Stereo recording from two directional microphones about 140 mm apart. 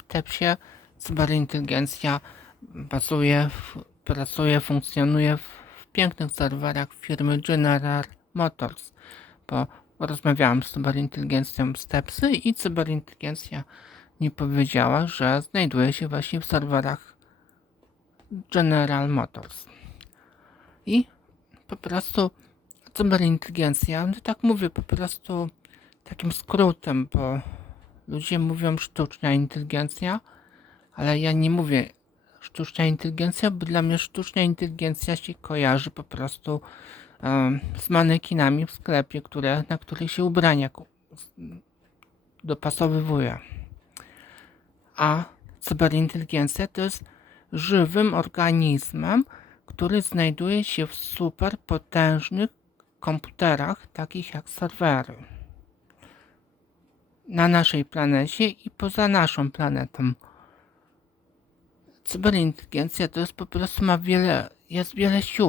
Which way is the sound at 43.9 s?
15° left (ahead or behind).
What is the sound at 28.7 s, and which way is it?
Speech, 15° left (ahead or behind).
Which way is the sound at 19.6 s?
5° left (ahead or behind).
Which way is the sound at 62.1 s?
15° left (ahead or behind).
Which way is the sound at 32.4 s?
10° left (ahead or behind).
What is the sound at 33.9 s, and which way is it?
Speech, 35° left (ahead or behind).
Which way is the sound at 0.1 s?
20° left (ahead or behind).